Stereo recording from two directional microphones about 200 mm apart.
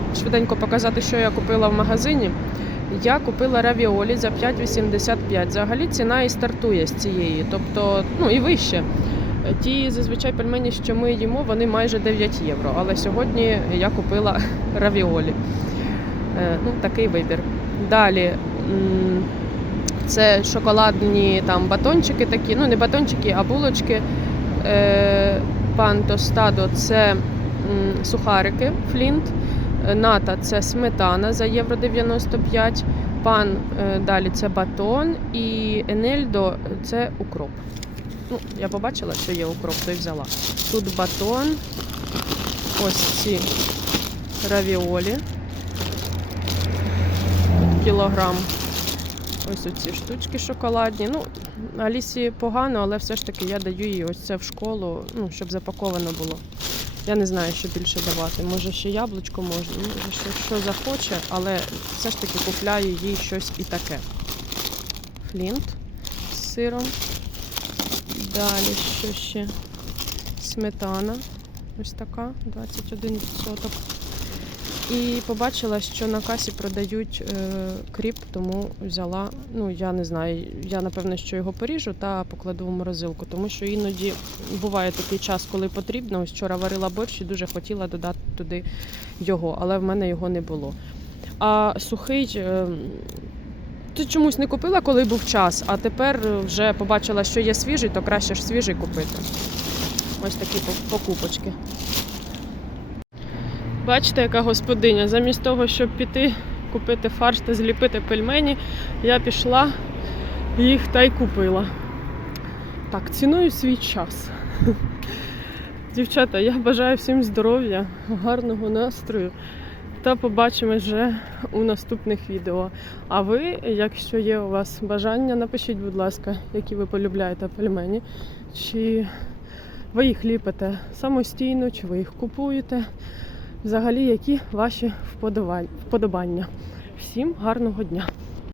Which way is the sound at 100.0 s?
20° right (ahead or behind).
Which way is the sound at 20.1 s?
15° right (ahead or behind).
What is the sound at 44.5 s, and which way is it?
Speech, 10° right (ahead or behind).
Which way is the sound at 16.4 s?
15° right (ahead or behind).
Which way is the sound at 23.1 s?
15° right (ahead or behind).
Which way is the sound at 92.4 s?
25° right (ahead or behind).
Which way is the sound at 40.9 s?
5° right (ahead or behind).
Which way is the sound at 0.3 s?
20° right (ahead or behind).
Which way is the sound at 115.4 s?
15° right (ahead or behind).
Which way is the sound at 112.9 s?
15° right (ahead or behind).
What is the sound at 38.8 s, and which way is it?
Speech, 15° right (ahead or behind).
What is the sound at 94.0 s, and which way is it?
Speech, 30° right (ahead or behind).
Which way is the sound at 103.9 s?
10° right (ahead or behind).